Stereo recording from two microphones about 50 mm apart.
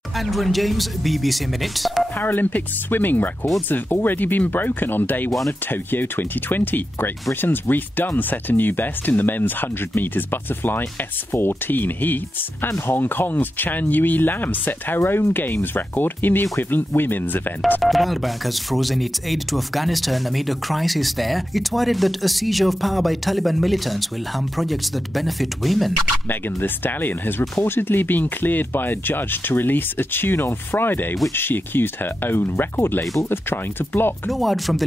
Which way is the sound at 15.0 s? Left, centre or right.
Left.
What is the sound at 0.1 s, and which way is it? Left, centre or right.
Speech, centre.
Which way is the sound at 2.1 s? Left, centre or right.
Left.